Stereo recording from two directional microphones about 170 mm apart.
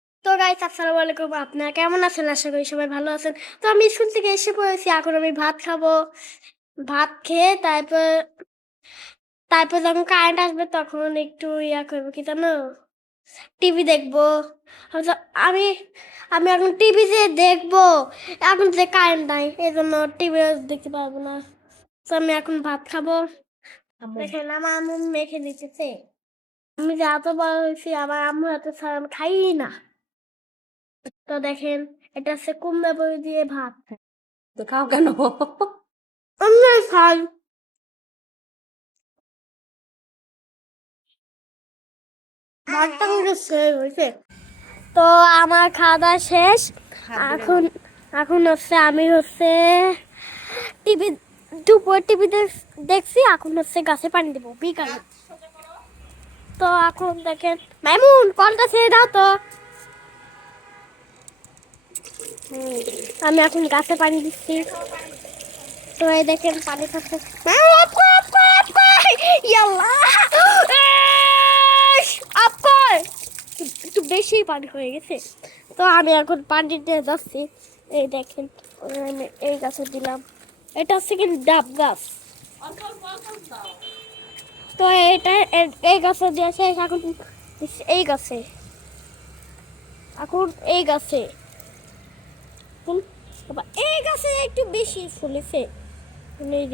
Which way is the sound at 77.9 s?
30° left (ahead or behind).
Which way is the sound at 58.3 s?
Centre (ahead or behind).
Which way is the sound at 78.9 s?
5° left (ahead or behind).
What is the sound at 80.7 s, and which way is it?
Speech, 35° left (ahead or behind).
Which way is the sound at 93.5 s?
35° left (ahead or behind).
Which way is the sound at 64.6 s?
40° right (ahead or behind).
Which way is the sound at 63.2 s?
20° left (ahead or behind).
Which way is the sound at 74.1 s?
20° left (ahead or behind).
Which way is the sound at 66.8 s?
15° right (ahead or behind).